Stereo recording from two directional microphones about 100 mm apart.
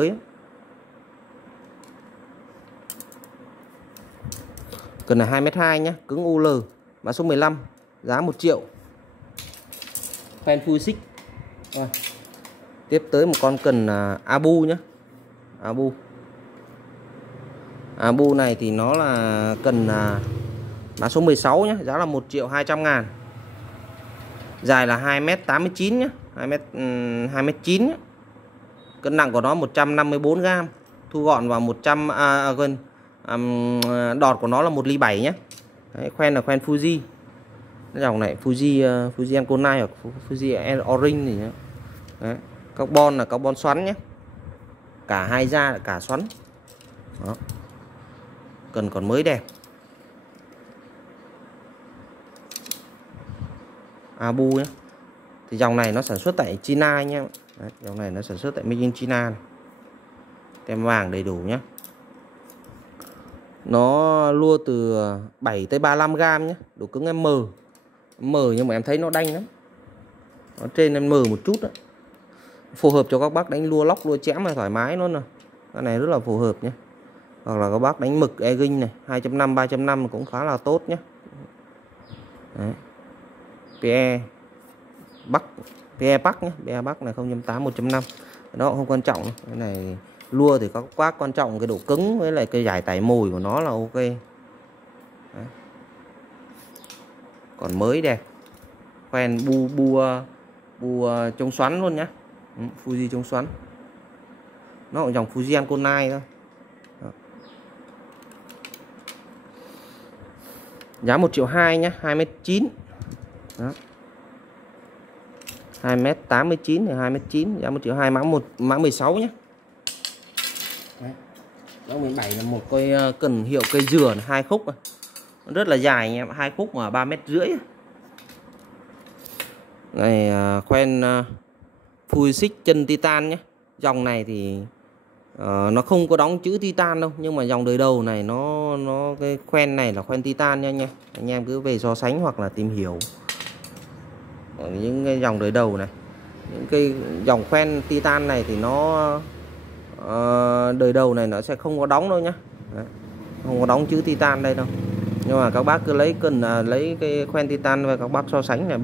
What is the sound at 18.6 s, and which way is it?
Speech, 65° left (ahead or behind).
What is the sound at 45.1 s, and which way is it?
A man's voice, 20° right (ahead or behind).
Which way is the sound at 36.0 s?
10° left (ahead or behind).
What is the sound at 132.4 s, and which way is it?
A man's voice, 90° right.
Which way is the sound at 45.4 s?
20° right (ahead or behind).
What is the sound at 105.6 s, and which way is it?
Speech, 50° right (ahead or behind).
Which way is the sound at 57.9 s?
15° right (ahead or behind).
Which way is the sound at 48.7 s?
Centre (ahead or behind).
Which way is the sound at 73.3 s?
25° left (ahead or behind).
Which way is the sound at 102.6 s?
20° right (ahead or behind).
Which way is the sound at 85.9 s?
25° right (ahead or behind).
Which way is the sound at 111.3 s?
15° left (ahead or behind).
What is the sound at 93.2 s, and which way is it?
Speech, 15° left (ahead or behind).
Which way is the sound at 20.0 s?
5° left (ahead or behind).